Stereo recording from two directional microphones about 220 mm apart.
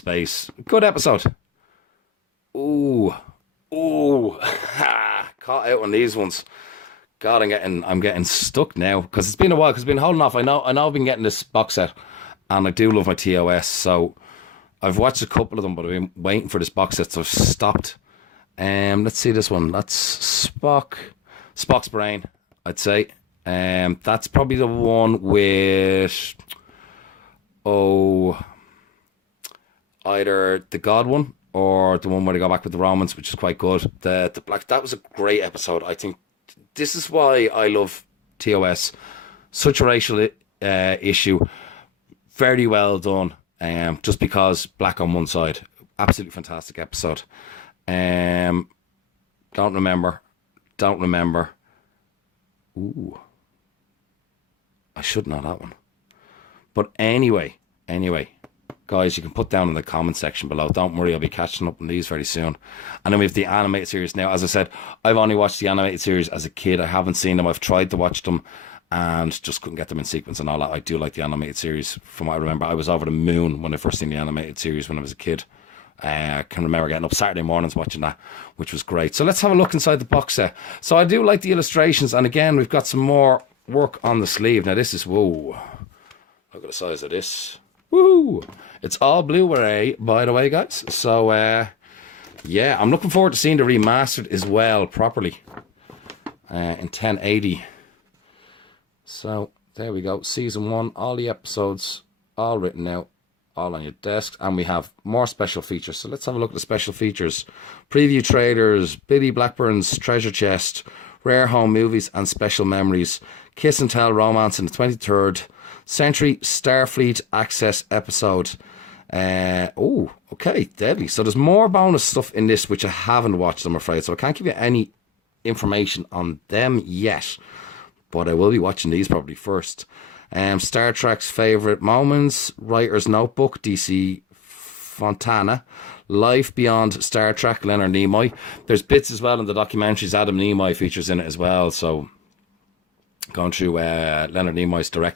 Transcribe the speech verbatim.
Space. Good episode. Ooh. Ooh. Caught out on these ones. God, I'm getting I'm getting stuck now. Because it's been a while, because I've been holding off. I know I know I've been getting this box set. And I do love my T O S. So I've watched a couple of them, but I've been waiting for this box set, so I've stopped. Um, let's see this one. That's Spock. Spock's Brain, I'd say. Um, that's probably the one with... Oh... Either the God one or the one where they go back with the Romans, which is quite good. The the Black, that was a great episode. I think this is why I love T O S. Such a racial uh, issue, very well done. Um, just because black on one side, absolutely fantastic episode. Um, don't remember, don't remember. Ooh, I should know that one. But anyway, anyway. Guys, you can put down in the comment section below. Don't worry, I'll be catching up on these very soon. And then we have the animated series now. As I said, I've only watched the animated series as a kid. I haven't seen them. I've tried to watch them and just couldn't get them in sequence and all that. I do like the animated series. From what I remember, I was over the moon when I first seen the animated series when I was a kid. Uh, I can remember getting up Saturday mornings watching that, which was great. So let's have a look inside the box set. So I do like the illustrations. And again, we've got some more work on the sleeve. Now this is, whoa. Look at the size of this. Woo! It's all Blu-ray, by the way, guys. So, uh, yeah, I'm looking forward to seeing the remastered as well, properly, uh, in ten eighty. So, there we go. Season one, all the episodes, all written out, all on your desk. And we have more special features. So, let's have a look at the special features. Preview trailers, Billy Blackburn's treasure chest, rare home movies and special memories, Kiss and Tell romance in the twenty-third Century Starfleet Access episode. Uh, oh, okay, deadly. So there's more bonus stuff in this which I haven't watched, I'm afraid. So I can't give you any information on them yet. But I will be watching these probably first. Um, Star Trek's favourite moments, Writer's Notebook, D C Fontana, Life Beyond Star Trek, Leonard Nimoy. There's bits as well in the documentaries. Adam Nimoy features in it as well. So going through uh, Leonard Nimoy's direct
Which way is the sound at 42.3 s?
40° left (ahead or behind).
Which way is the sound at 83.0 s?
35° left (ahead or behind).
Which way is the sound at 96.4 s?
30° left (ahead or behind).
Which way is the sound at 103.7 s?
20° left (ahead or behind).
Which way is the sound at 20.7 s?
40° left (ahead or behind).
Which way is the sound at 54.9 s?
40° left (ahead or behind).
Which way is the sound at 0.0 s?
35° left (ahead or behind).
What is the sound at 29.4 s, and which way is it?
Chewing, 35° left (ahead or behind).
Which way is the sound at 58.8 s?
30° left (ahead or behind).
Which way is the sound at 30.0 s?
35° left (ahead or behind).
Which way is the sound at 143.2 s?
35° left (ahead or behind).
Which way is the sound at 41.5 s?
30° left (ahead or behind).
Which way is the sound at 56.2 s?
40° left (ahead or behind).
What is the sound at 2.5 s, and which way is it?
Speech, 35° left (ahead or behind).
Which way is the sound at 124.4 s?
30° left (ahead or behind).